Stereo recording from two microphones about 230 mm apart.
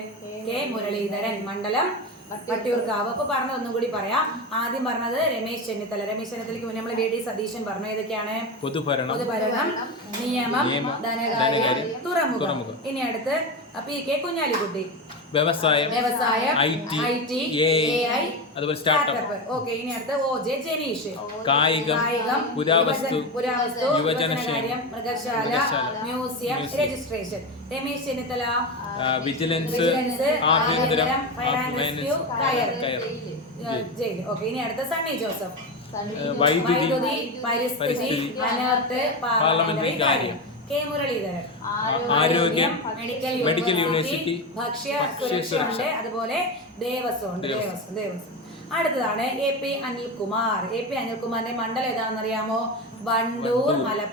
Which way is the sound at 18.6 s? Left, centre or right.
Left.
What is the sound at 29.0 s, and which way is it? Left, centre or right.
Speech, left.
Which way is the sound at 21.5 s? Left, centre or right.
Left.